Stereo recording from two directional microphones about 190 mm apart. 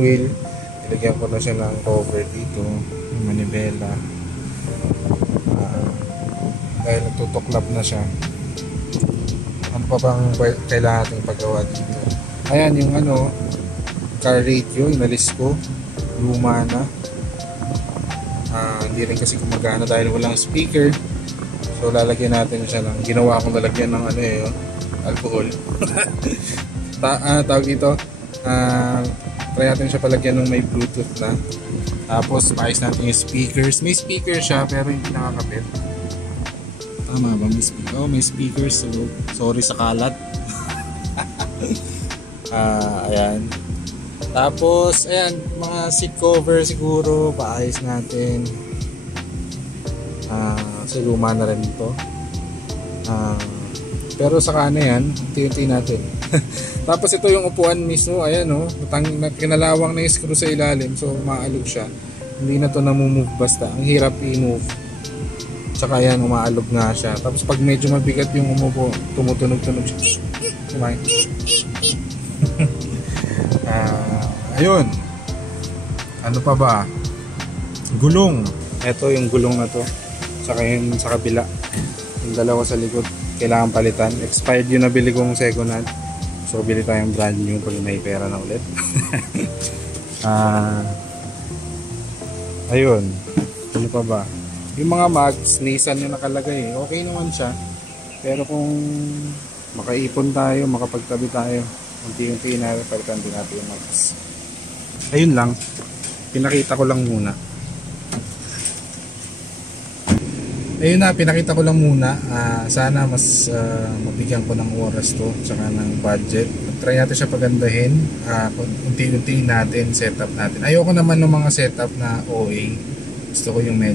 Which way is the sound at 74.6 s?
15° right (ahead or behind).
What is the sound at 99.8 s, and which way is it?
Speech, 10° left (ahead or behind).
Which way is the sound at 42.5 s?
35° left (ahead or behind).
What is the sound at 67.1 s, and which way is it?
Speech, centre (ahead or behind).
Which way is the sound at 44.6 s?
30° left (ahead or behind).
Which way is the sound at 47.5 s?
15° left (ahead or behind).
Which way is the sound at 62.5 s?
15° left (ahead or behind).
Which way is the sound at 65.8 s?
15° left (ahead or behind).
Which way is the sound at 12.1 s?
5° right (ahead or behind).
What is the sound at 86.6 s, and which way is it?
Speech, 10° left (ahead or behind).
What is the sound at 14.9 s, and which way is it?
Speech, centre (ahead or behind).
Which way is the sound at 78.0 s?
10° right (ahead or behind).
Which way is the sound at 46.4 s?
20° left (ahead or behind).